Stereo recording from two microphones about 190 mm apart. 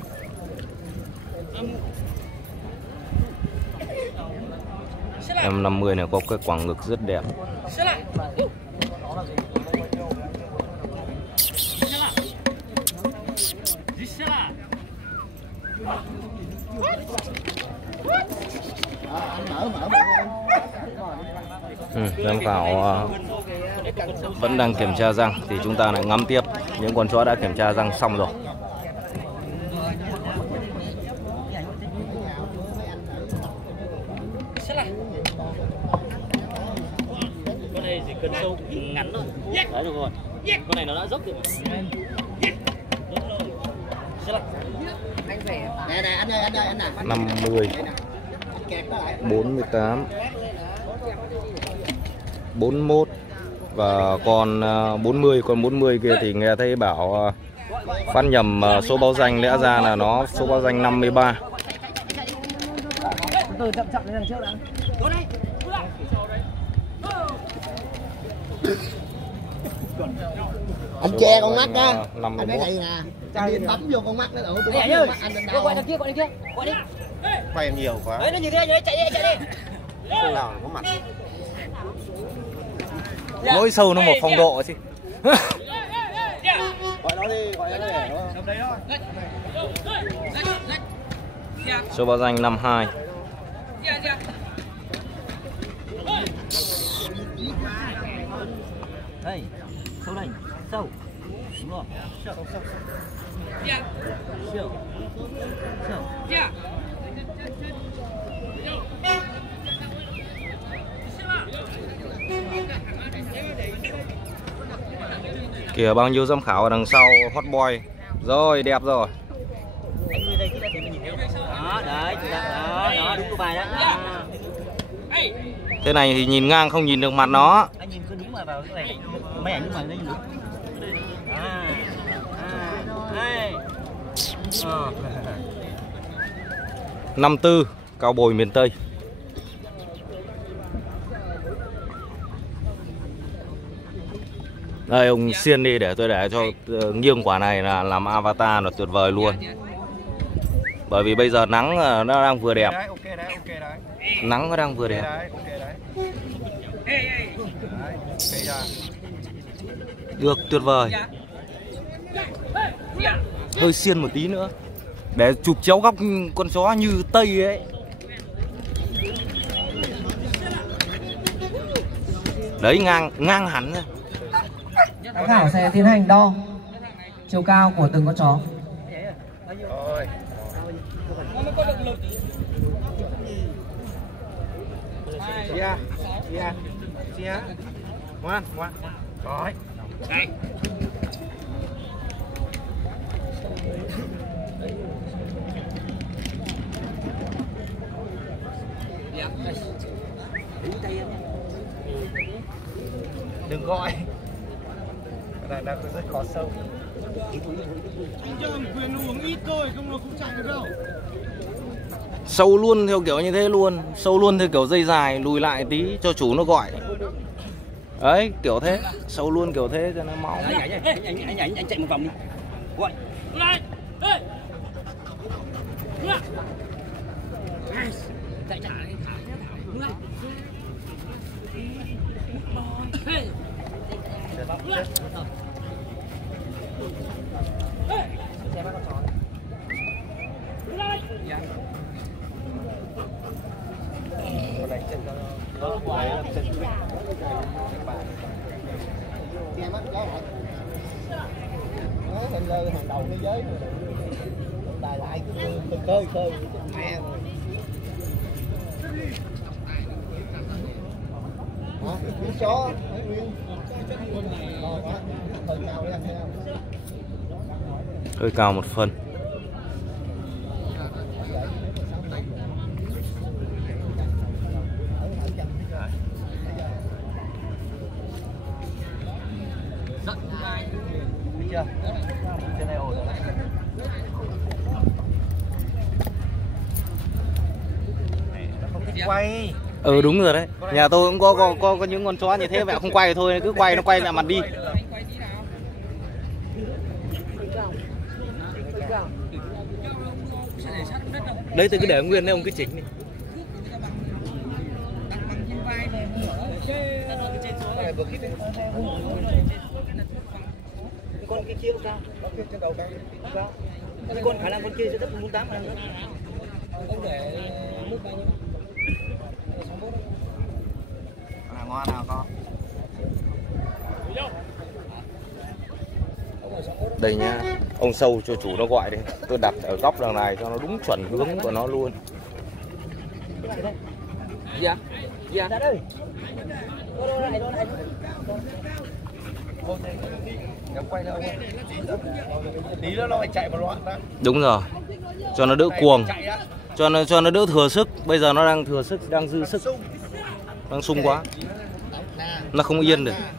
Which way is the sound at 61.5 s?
55° right (ahead or behind).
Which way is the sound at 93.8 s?
60° right (ahead or behind).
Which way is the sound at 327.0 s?
15° left (ahead or behind).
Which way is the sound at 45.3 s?
60° left (ahead or behind).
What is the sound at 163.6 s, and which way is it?
Speech, 20° left (ahead or behind).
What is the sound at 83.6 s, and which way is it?
Speech, 15° left (ahead or behind).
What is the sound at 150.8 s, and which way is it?
Speech, 5° right (ahead or behind).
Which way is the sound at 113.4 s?
40° right (ahead or behind).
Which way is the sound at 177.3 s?
55° right (ahead or behind).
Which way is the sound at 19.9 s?
35° right (ahead or behind).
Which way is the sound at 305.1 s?
55° right (ahead or behind).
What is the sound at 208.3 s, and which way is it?
Speech, 30° right (ahead or behind).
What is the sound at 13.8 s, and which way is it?
Chop, 55° right (ahead or behind).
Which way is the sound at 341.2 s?
50° left (ahead or behind).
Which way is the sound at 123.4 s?
Centre (ahead or behind).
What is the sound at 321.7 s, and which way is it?
Speech, 5° right (ahead or behind).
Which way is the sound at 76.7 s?
40° right (ahead or behind).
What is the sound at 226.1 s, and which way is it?
Speech, 40° right (ahead or behind).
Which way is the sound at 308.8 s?
45° right (ahead or behind).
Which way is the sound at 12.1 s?
55° right (ahead or behind).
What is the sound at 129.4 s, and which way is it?
A man's voice, centre (ahead or behind).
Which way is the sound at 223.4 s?
30° right (ahead or behind).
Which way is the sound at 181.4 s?
55° right (ahead or behind).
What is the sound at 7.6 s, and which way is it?
Speech, 50° right (ahead or behind).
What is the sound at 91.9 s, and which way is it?
Speech, centre (ahead or behind).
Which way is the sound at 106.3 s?
45° right (ahead or behind).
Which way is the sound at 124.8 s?
25° right (ahead or behind).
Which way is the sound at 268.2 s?
10° left (ahead or behind).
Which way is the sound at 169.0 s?
50° right (ahead or behind).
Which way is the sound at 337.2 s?
50° left (ahead or behind).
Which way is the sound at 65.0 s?
45° right (ahead or behind).